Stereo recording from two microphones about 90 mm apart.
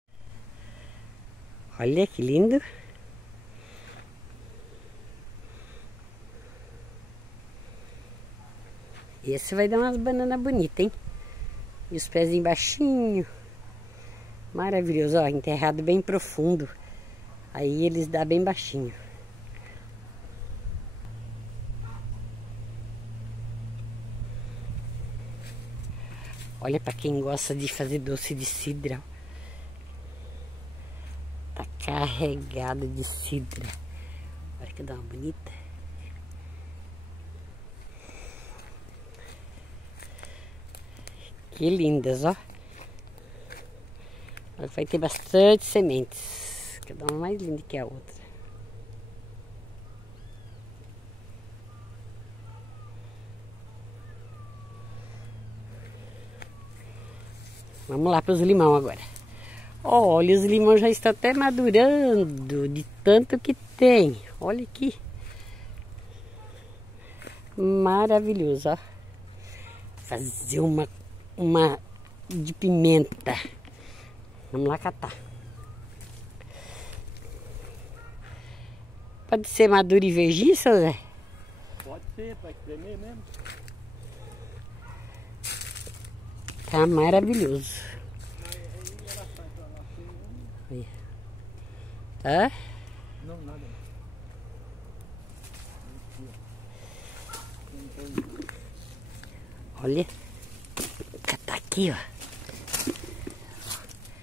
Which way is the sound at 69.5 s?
25° right (ahead or behind).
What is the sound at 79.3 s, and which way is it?
A woman's voice, 10° right (ahead or behind).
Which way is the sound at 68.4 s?
55° right (ahead or behind).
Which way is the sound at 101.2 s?
30° right (ahead or behind).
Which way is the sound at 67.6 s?
40° right (ahead or behind).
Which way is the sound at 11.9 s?
40° right (ahead or behind).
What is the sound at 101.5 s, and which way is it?
Whispering, 20° right (ahead or behind).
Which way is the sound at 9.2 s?
45° right (ahead or behind).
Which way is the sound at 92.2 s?
10° left (ahead or behind).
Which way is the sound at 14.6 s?
30° right (ahead or behind).